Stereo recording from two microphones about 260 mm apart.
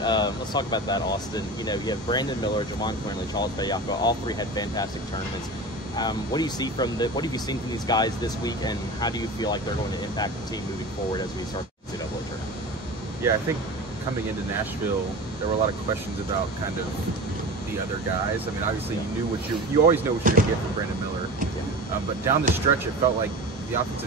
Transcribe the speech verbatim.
Uh, let's talk about that, Austin. You know, you have Brandon Miller, Jahvon Quinerly, Charles Bediako. All three had fantastic tournaments. Um, what do you see from the? What have you seen from these guys this week, and how do you feel like they're going to impact the team moving forward as we start the N C double A tournament? Yeah, I think coming into Nashville, there were a lot of questions about kind of the other guys. I mean, obviously you knew what you you always know what you're going to get from Brandon Miller, yeah. um, but down the stretch, it felt like the offensive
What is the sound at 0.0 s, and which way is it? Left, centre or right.
Speech, centre.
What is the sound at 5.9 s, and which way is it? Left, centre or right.
Speech, centre.